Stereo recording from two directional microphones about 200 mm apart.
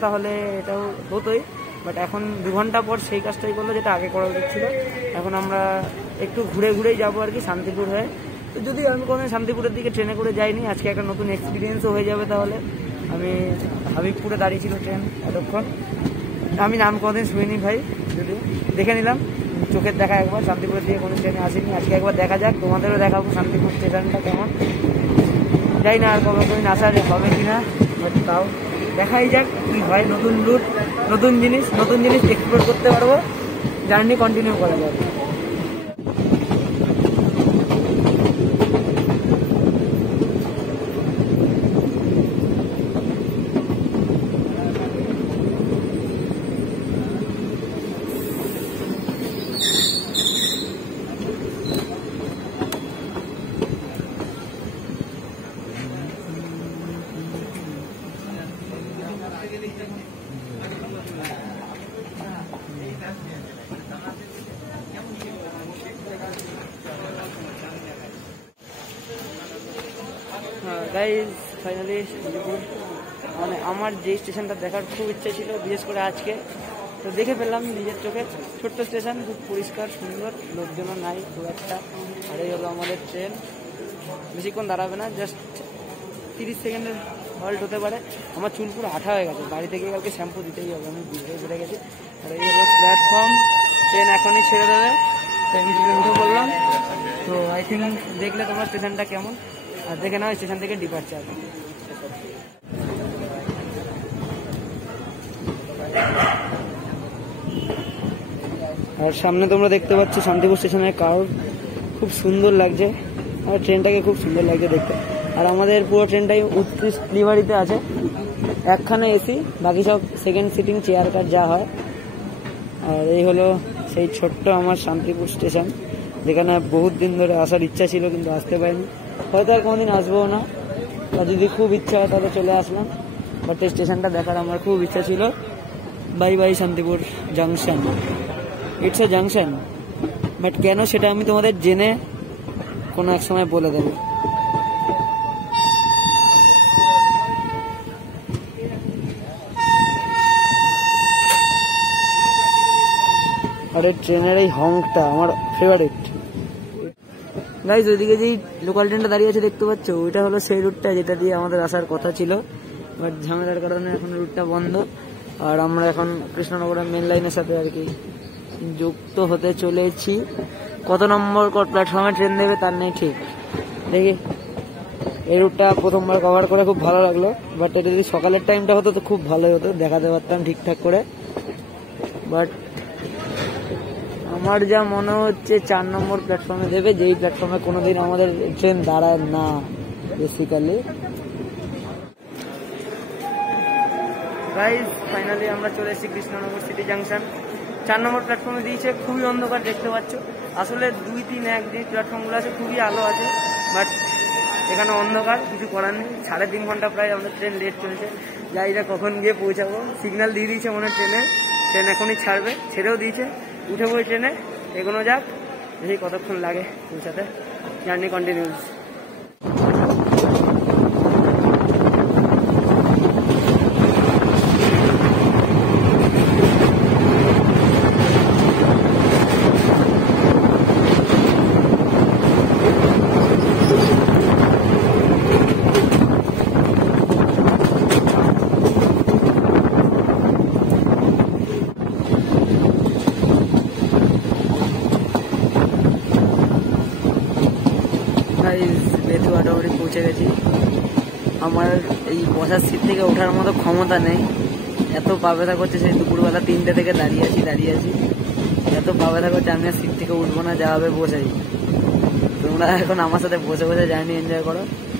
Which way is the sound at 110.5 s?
30° left (ahead or behind).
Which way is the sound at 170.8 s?
Centre (ahead or behind).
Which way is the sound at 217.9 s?
10° right (ahead or behind).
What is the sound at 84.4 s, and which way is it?
Speech, centre (ahead or behind).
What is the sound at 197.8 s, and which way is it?
A woman's voice, 5° right (ahead or behind).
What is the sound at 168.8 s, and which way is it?
A man's voice, 25° left (ahead or behind).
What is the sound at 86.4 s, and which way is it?
Speech, centre (ahead or behind).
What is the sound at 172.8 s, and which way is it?
A man's voice, 25° left (ahead or behind).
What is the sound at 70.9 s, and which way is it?
Speech, 5° right (ahead or behind).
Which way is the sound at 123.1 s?
35° left (ahead or behind).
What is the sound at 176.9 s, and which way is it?
Speech, 25° left (ahead or behind).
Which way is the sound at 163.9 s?
55° left (ahead or behind).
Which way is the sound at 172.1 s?
10° left (ahead or behind).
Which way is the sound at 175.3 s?
25° left (ahead or behind).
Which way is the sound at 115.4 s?
35° left (ahead or behind).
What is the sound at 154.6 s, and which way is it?
A man's voice, 20° left (ahead or behind).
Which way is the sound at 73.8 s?
Centre (ahead or behind).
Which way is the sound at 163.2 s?
40° left (ahead or behind).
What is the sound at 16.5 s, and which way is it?
A man's voice, 10° right (ahead or behind).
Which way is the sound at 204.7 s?
10° right (ahead or behind).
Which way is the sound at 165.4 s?
30° left (ahead or behind).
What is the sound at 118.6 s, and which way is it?
Speech, 20° left (ahead or behind).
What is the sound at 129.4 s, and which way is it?
A man's voice, 35° left (ahead or behind).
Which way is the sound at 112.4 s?
35° left (ahead or behind).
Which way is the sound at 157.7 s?
15° left (ahead or behind).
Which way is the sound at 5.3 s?
10° right (ahead or behind).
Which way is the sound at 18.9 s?
10° right (ahead or behind).